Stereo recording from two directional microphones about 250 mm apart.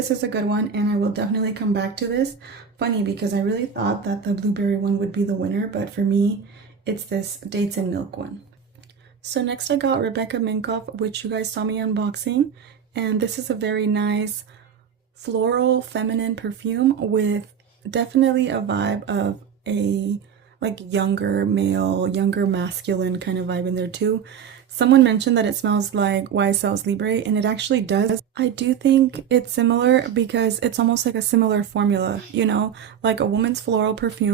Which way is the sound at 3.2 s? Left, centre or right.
Right.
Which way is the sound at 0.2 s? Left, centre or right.
Right.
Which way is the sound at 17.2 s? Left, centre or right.
Right.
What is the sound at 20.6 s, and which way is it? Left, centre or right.
Speech, right.